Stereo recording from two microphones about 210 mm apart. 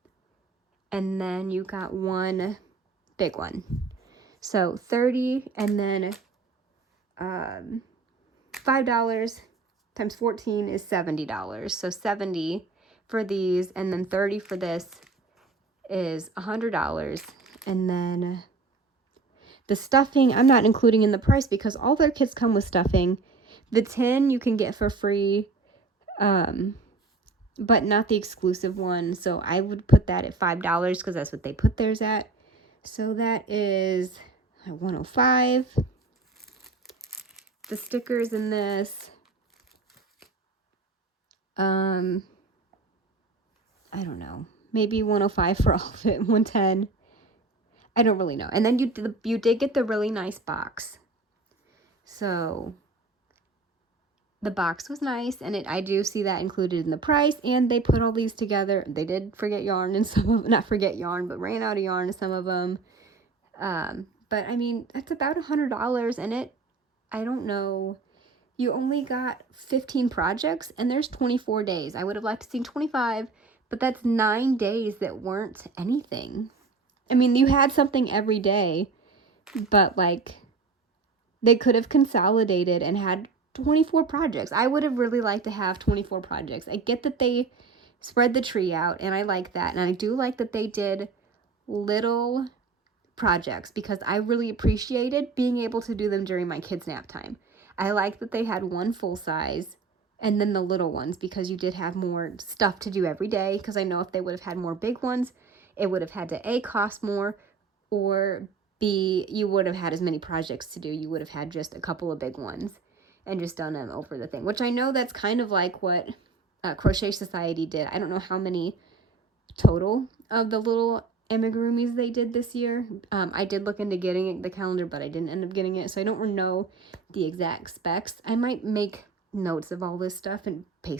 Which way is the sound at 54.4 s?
Centre (ahead or behind).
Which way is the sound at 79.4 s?
Centre (ahead or behind).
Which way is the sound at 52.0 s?
15° right (ahead or behind).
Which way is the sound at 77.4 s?
20° right (ahead or behind).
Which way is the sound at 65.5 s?
15° right (ahead or behind).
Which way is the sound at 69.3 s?
20° right (ahead or behind).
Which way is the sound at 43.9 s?
35° left (ahead or behind).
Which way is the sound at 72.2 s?
5° right (ahead or behind).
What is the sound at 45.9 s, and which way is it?
A woman's voice, 40° left (ahead or behind).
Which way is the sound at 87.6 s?
20° right (ahead or behind).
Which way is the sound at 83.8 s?
25° right (ahead or behind).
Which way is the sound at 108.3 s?
20° right (ahead or behind).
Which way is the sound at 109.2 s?
20° right (ahead or behind).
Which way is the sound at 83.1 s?
25° right (ahead or behind).